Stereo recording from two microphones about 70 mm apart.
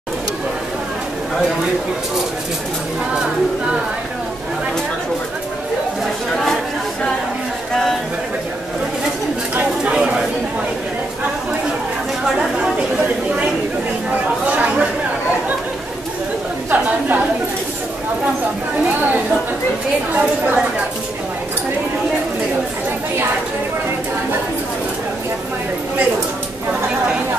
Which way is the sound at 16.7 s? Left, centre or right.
Right.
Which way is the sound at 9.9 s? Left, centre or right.
Centre.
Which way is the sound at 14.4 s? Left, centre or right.
Centre.